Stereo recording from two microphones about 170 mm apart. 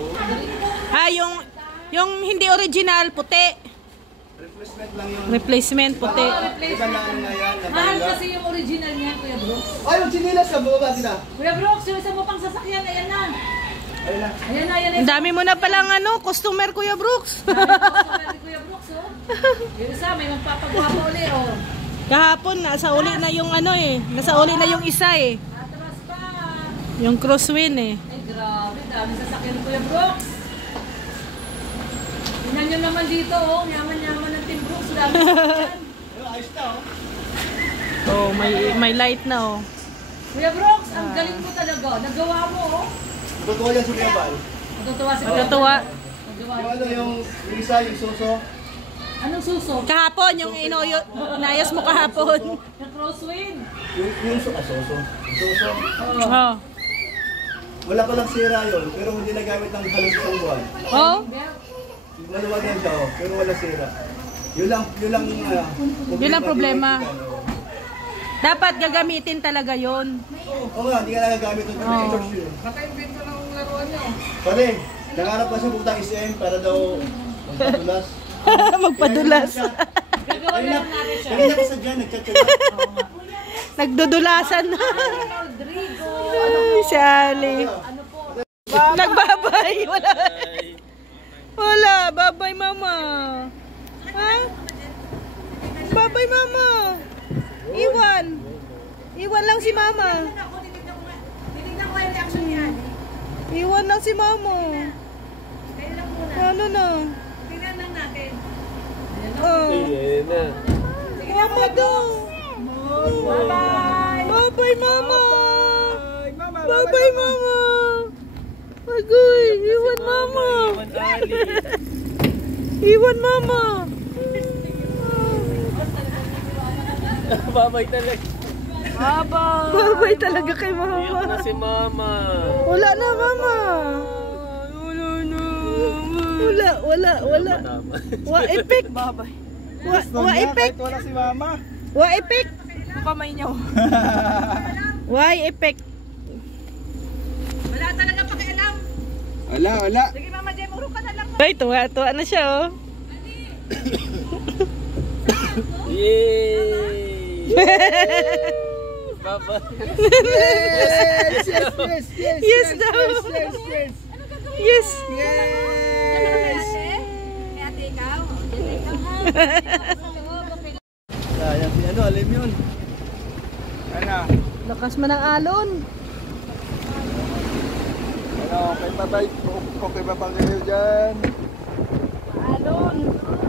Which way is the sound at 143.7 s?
40° left (ahead or behind).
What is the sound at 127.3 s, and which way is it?
Speech, 45° left (ahead or behind).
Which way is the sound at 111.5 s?
70° left (ahead or behind).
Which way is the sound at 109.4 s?
65° left (ahead or behind).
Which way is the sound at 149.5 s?
40° left (ahead or behind).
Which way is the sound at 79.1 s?
15° left (ahead or behind).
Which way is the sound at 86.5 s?
15° left (ahead or behind).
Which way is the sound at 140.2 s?
45° right (ahead or behind).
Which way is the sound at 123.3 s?
5° left (ahead or behind).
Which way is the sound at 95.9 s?
60° left (ahead or behind).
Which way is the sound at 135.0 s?
5° right (ahead or behind).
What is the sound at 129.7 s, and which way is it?
A woman's voice, 20° left (ahead or behind).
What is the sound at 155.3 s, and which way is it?
Cough, 70° left (ahead or behind).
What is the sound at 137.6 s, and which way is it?
Speech, 75° left (ahead or behind).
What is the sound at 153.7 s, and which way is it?
Speech, 60° left (ahead or behind).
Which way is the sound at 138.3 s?
50° right (ahead or behind).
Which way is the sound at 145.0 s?
60° right (ahead or behind).